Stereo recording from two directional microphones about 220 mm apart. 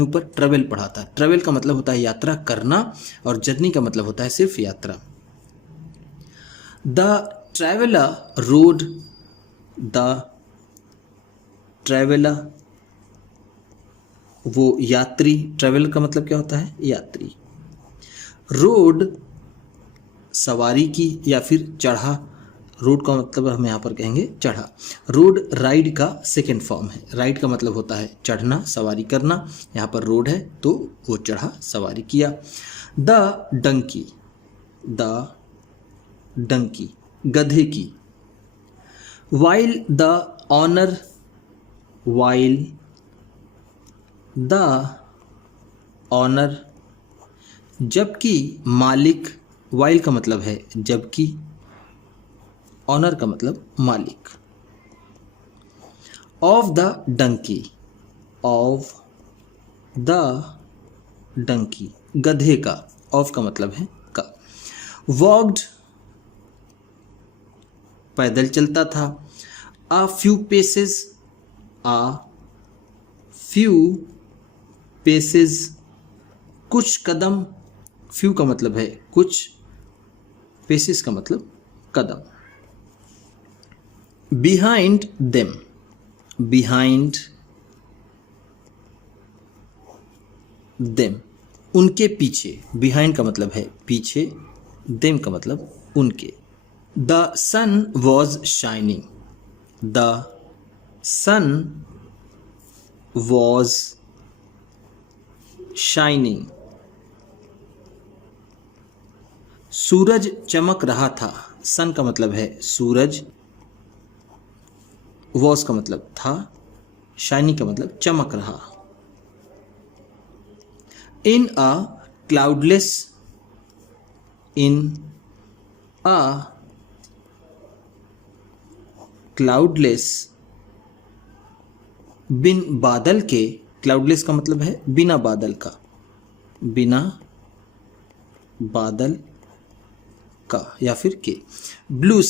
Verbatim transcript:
ऊपर ट्रेवल पढ़ा था। ट्रेवल का मतलब होता है यात्रा करना और जर्नी का मतलब होता है सिर्फ यात्रा। The traveller road the traveller वो यात्री, ट्रैवलर का मतलब क्या होता है यात्री। रोड सवारी की या फिर चढ़ा, रोड का मतलब हम यहाँ पर कहेंगे चढ़ा। रोड राइड का सेकेंड फॉर्म है। राइड का मतलब होता है चढ़ना, सवारी करना। यहाँ पर रोड है तो वो चढ़ा, सवारी किया। द डंकी द डंकी गधे की। While the honour while the honour जबकि मालिक, वाइल का मतलब है जबकि, ऑनर का मतलब मालिक। Of the Dunki of the Dunki गधे का, ऑफ का मतलब है का। वॉक्ड पैदल चलता था। आ फ्यू पेसेस आ फ्यू पेसेस कुछ कदम, फ्यू का मतलब है कुछ, पेसेस का मतलब कदम। बिहाइंड देम बिहाइंड देम उनके पीछे, बिहाइंड का मतलब है पीछे, देम का मतलब उनके। The sun was shining the sun was shining सूरज चमक रहा था। सन का मतलब है सूरज, वॉज का मतलब था, शाइनिंग का मतलब चमक रहा। इन अ क्लाउडलेस इन अ क्लाउडलेस बिन बादल के, क्लाउडलेस का मतलब है बिना बादल का, बिना बादल का या फिर के। ब्लू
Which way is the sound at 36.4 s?
50° left (ahead or behind).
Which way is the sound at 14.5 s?
45° left (ahead or behind).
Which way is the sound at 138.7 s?
45° left (ahead or behind).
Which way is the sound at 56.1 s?
45° left (ahead or behind).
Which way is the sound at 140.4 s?
45° left (ahead or behind).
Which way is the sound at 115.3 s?
45° left (ahead or behind).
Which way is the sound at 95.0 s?
45° left (ahead or behind).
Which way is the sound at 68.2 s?
50° left (ahead or behind).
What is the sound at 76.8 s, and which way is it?
Speech, 50° left (ahead or behind).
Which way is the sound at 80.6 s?
50° left (ahead or behind).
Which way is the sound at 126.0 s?
45° left (ahead or behind).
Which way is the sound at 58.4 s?
90° left.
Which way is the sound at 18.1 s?
45° left (ahead or behind).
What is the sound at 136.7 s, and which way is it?
A man's voice, 45° left (ahead or behind).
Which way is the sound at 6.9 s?
45° left (ahead or behind).